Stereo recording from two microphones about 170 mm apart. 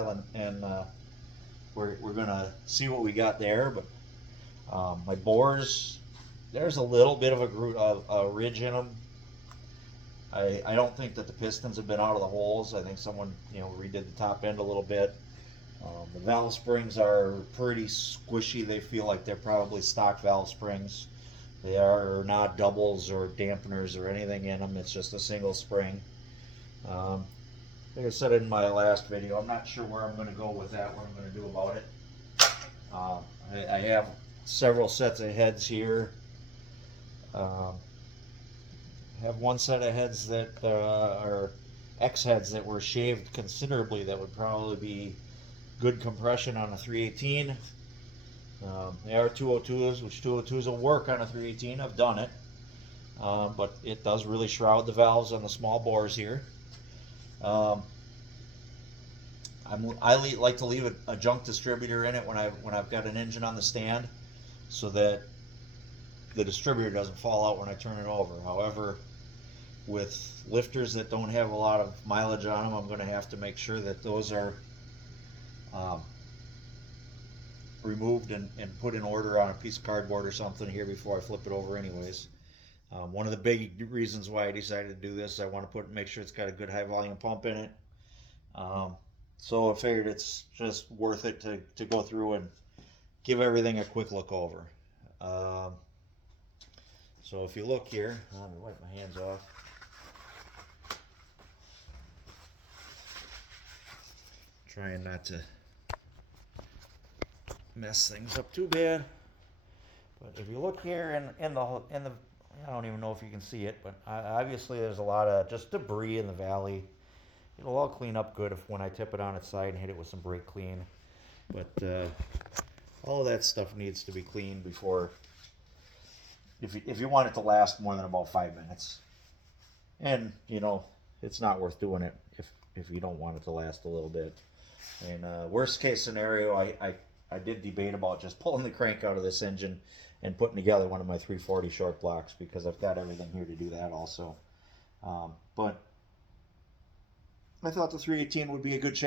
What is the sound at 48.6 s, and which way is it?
Speech, 35° right (ahead or behind).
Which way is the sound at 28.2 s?
35° right (ahead or behind).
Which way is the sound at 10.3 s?
35° right (ahead or behind).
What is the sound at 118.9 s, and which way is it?
Speech, 5° right (ahead or behind).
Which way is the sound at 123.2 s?
50° right (ahead or behind).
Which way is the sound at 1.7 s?
35° right (ahead or behind).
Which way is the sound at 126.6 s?
25° right (ahead or behind).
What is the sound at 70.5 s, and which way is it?
Speech, 35° right (ahead or behind).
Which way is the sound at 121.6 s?
55° right (ahead or behind).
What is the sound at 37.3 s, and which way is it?
Speech, 55° right (ahead or behind).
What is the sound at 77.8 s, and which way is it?
Speech, 35° right (ahead or behind).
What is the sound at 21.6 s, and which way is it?
Speech, 35° right (ahead or behind).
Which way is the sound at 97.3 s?
45° right (ahead or behind).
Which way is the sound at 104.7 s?
75° right (ahead or behind).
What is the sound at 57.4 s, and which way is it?
Speech, 35° right (ahead or behind).